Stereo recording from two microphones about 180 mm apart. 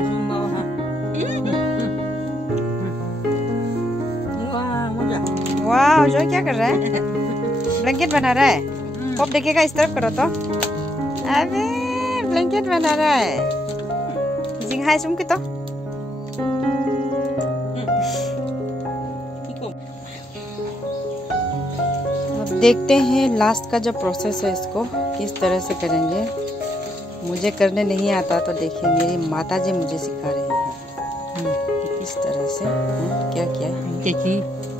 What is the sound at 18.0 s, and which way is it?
Music, centre (ahead or behind).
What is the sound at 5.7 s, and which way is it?
Speech, centre (ahead or behind).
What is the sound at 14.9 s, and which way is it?
Speech, centre (ahead or behind).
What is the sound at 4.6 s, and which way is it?
Music, 25° left (ahead or behind).